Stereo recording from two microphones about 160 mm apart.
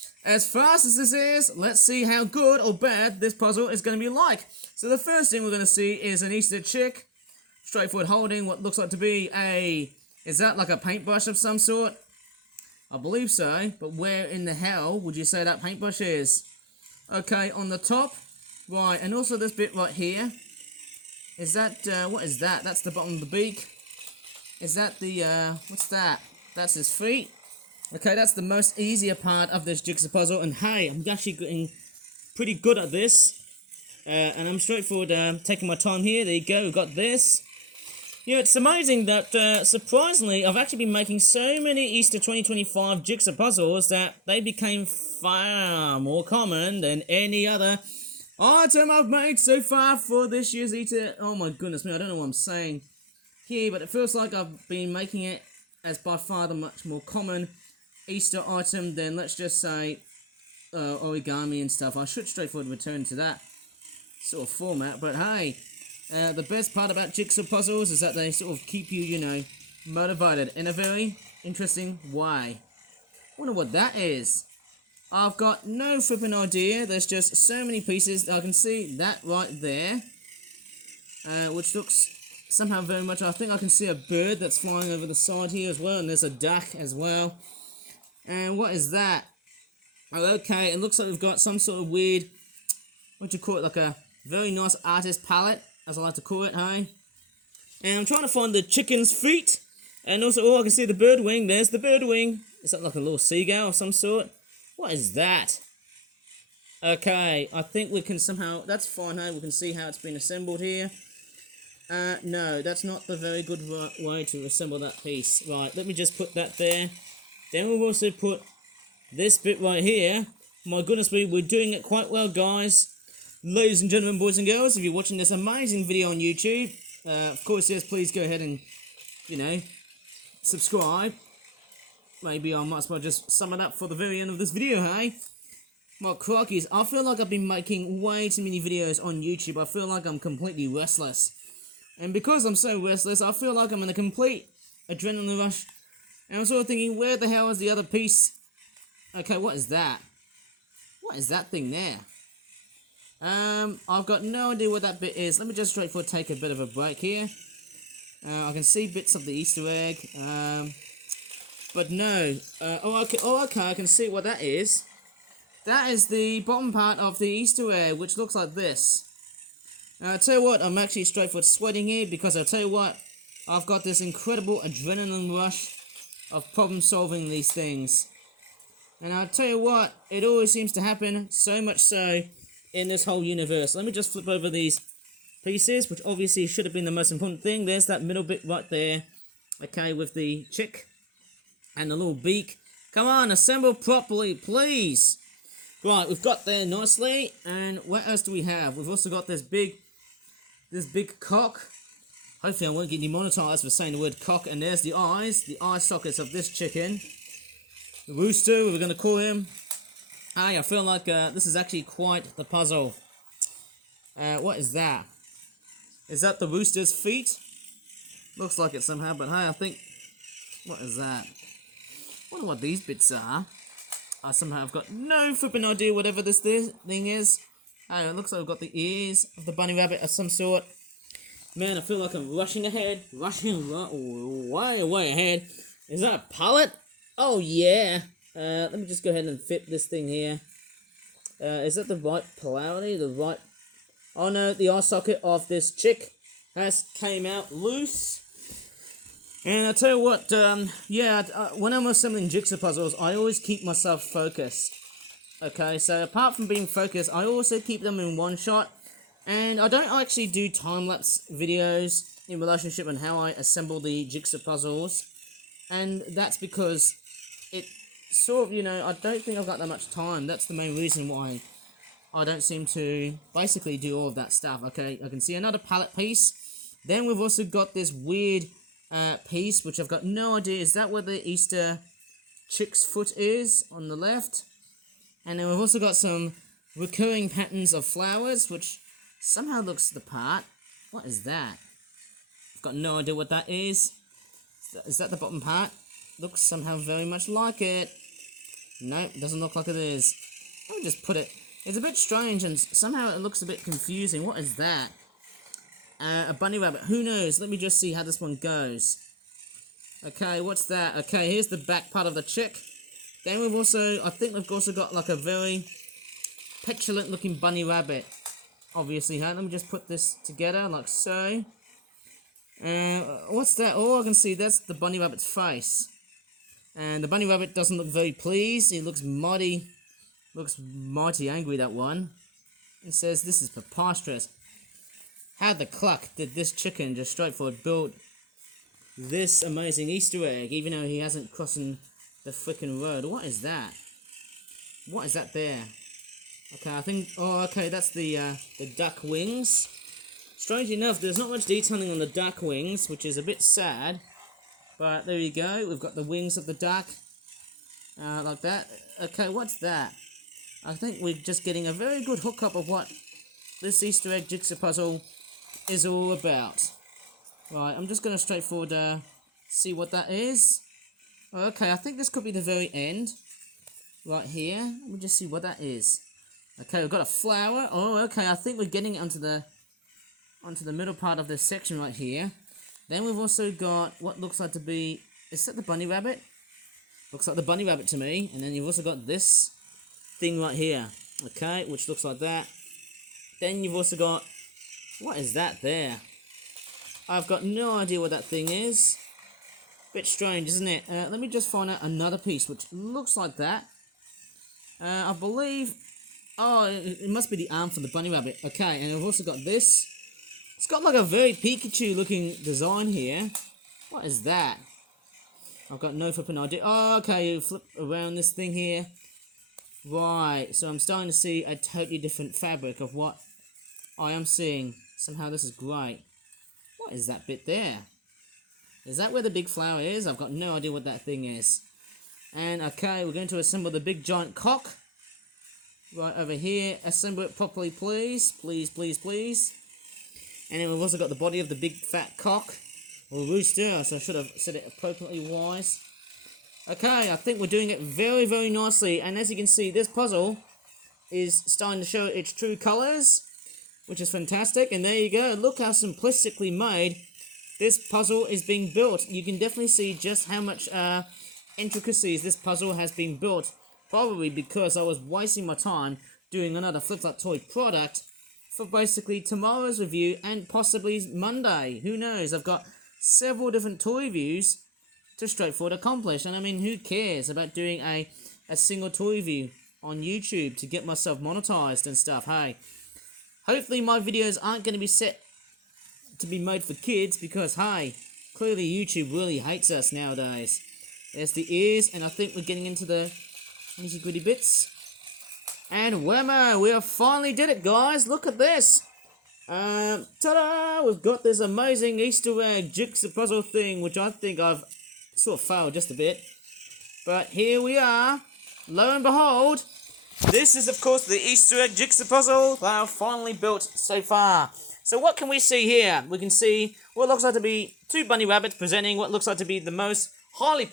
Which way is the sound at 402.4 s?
75° right (ahead or behind).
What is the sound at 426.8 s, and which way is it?
Speech, 70° right (ahead or behind).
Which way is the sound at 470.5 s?
70° right (ahead or behind).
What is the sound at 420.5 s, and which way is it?
A man's voice, 65° right (ahead or behind).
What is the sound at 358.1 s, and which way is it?
Speech, 75° right (ahead or behind).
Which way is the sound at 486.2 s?
75° right (ahead or behind).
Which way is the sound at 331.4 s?
70° right (ahead or behind).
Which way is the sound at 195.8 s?
40° right (ahead or behind).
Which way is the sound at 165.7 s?
70° right (ahead or behind).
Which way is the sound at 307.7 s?
70° right (ahead or behind).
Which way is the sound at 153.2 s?
75° right (ahead or behind).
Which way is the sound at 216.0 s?
75° right (ahead or behind).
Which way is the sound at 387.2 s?
70° right (ahead or behind).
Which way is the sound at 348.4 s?
40° right (ahead or behind).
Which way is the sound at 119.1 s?
50° right (ahead or behind).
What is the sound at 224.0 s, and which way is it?
Speech, 80° right.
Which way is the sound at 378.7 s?
80° right.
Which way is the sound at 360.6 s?
80° right.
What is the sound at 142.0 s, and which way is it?
Speech, 70° right (ahead or behind).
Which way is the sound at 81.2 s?
75° right (ahead or behind).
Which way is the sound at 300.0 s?
45° right (ahead or behind).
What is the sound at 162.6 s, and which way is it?
Speech, 45° right (ahead or behind).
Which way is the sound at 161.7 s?
75° right (ahead or behind).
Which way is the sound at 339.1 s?
50° right (ahead or behind).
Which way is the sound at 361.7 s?
45° right (ahead or behind).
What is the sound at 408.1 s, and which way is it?
A man's voice, 75° right (ahead or behind).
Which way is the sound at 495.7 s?
70° right (ahead or behind).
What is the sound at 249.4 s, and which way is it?
Speech, 60° right (ahead or behind).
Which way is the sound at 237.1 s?
55° right (ahead or behind).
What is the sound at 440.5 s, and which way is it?
Speech, 65° right (ahead or behind).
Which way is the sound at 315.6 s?
35° right (ahead or behind).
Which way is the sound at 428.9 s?
70° right (ahead or behind).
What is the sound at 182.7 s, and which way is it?
A man's voice, 35° right (ahead or behind).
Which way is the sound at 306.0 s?
70° right (ahead or behind).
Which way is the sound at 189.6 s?
60° right (ahead or behind).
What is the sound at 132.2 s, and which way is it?
Speech, 85° right.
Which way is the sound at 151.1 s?
75° right (ahead or behind).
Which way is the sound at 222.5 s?
65° right (ahead or behind).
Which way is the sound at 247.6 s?
5° left (ahead or behind).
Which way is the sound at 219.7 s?
45° right (ahead or behind).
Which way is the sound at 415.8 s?
75° right (ahead or behind).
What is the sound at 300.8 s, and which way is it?
Speech, 75° right (ahead or behind).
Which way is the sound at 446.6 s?
70° right (ahead or behind).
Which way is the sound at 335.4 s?
70° right (ahead or behind).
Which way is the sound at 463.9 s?
60° right (ahead or behind).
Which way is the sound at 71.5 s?
70° right (ahead or behind).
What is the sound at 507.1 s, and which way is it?
Speech, 55° right (ahead or behind).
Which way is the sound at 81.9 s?
40° right (ahead or behind).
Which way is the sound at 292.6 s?
80° right.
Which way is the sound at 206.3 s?
70° right (ahead or behind).